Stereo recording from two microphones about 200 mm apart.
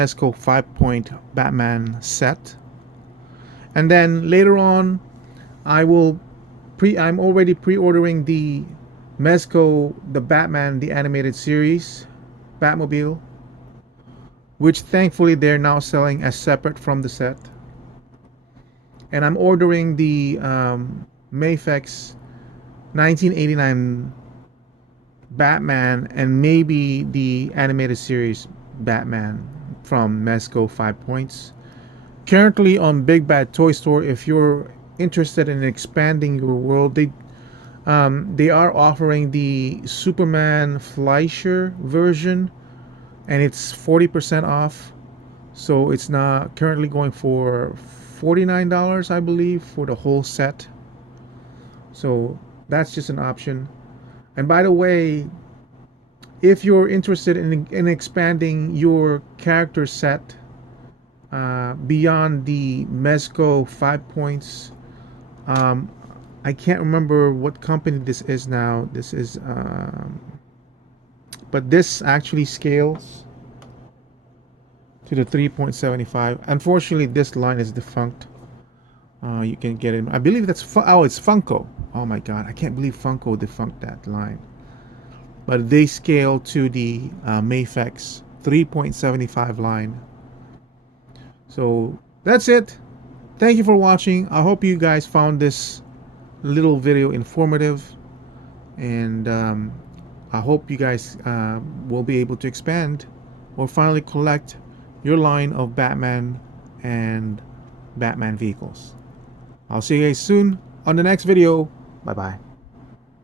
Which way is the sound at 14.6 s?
55° right (ahead or behind).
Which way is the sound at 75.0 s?
45° right (ahead or behind).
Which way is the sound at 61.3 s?
55° right (ahead or behind).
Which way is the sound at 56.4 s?
55° right (ahead or behind).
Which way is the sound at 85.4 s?
50° right (ahead or behind).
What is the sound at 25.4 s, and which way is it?
Speech, 55° right (ahead or behind).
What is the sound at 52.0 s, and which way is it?
Speech, 55° right (ahead or behind).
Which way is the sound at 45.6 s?
55° right (ahead or behind).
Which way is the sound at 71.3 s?
55° right (ahead or behind).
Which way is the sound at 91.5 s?
50° right (ahead or behind).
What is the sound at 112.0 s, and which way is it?
A man's voice, 20° right (ahead or behind).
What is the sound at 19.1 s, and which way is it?
Speech, 55° right (ahead or behind).